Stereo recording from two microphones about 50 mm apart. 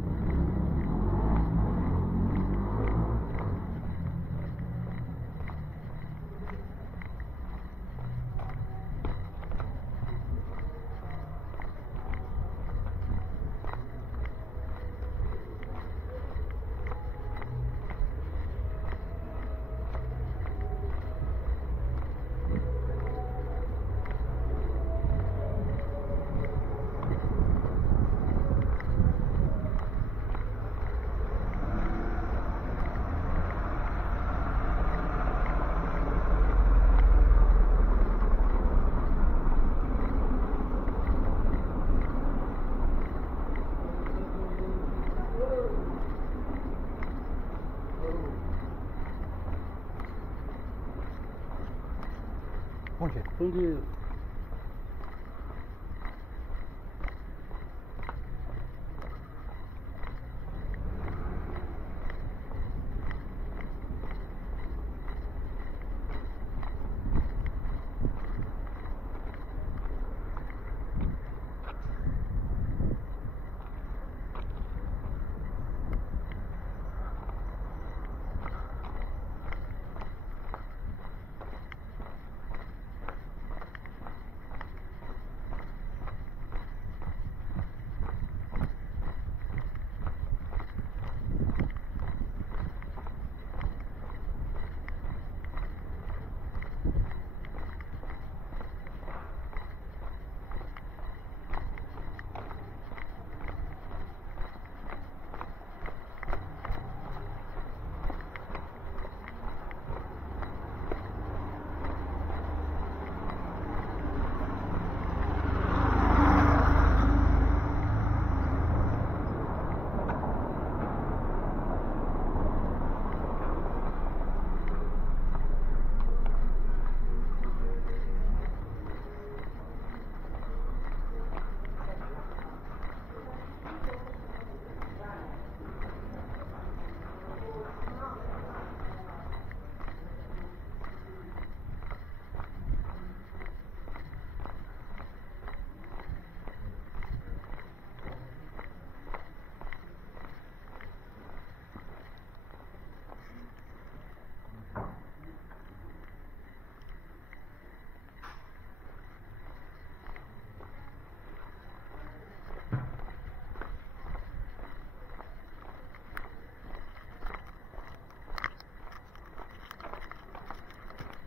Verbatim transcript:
Onde é? Onde...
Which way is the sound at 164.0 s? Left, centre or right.
Centre.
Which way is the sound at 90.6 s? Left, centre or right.
Right.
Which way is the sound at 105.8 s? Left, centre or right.
Centre.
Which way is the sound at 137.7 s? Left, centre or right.
Centre.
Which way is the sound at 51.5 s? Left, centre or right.
Right.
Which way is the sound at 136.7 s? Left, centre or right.
Right.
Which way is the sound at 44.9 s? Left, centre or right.
Centre.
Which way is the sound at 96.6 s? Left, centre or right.
Right.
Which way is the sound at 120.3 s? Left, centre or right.
Right.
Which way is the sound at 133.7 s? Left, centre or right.
Right.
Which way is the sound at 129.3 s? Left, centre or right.
Right.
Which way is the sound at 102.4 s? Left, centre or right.
Centre.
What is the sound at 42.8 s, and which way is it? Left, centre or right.
Vehicle, centre.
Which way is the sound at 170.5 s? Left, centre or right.
Centre.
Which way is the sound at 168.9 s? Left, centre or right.
Centre.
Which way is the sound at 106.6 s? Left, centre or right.
Right.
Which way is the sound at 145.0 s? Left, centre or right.
Right.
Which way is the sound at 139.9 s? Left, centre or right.
Centre.